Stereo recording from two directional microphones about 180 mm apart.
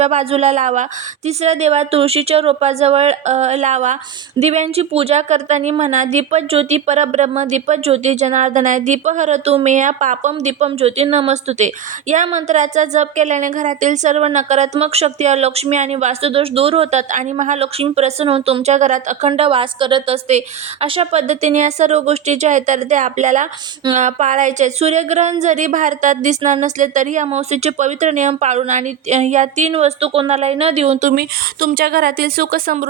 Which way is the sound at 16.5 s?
30° right (ahead or behind).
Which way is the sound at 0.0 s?
40° right (ahead or behind).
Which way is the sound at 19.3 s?
30° right (ahead or behind).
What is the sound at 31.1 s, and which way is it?
A woman's voice, 55° right (ahead or behind).